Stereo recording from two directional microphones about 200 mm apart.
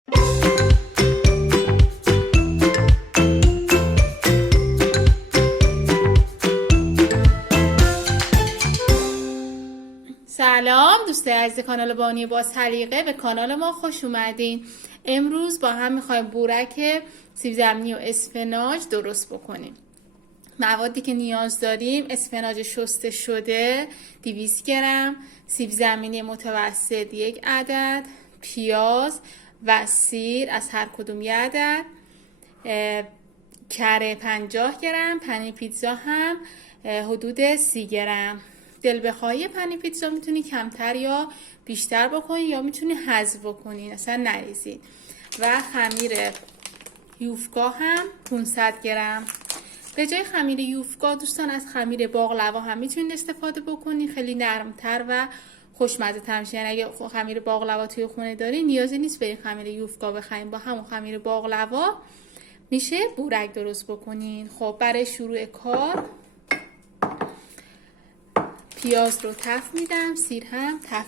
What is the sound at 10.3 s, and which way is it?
A woman's voice, 35° right (ahead or behind).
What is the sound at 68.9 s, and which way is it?
A woman's voice, 50° right (ahead or behind).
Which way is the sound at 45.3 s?
40° right (ahead or behind).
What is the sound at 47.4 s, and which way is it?
A woman's voice, 40° right (ahead or behind).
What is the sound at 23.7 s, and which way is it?
A woman's voice, 45° right (ahead or behind).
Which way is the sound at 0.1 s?
Centre (ahead or behind).